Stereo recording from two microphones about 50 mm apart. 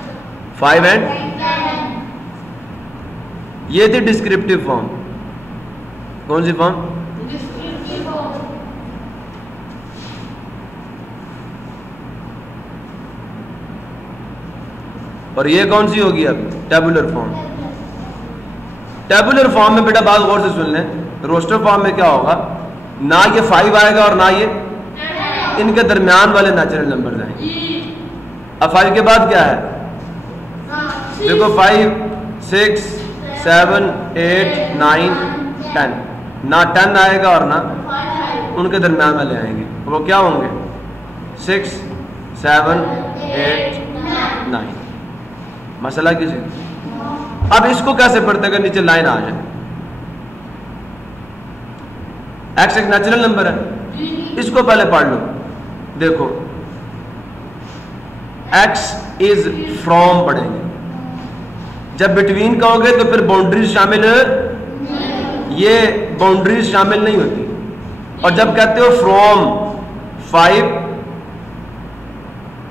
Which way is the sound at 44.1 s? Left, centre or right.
Left.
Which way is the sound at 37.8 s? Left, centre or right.
Left.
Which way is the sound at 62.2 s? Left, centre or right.
Centre.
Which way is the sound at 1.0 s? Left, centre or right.
Left.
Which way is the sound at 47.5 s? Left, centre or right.
Centre.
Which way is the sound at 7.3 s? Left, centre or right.
Left.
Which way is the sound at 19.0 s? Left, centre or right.
Centre.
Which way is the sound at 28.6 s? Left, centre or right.
Centre.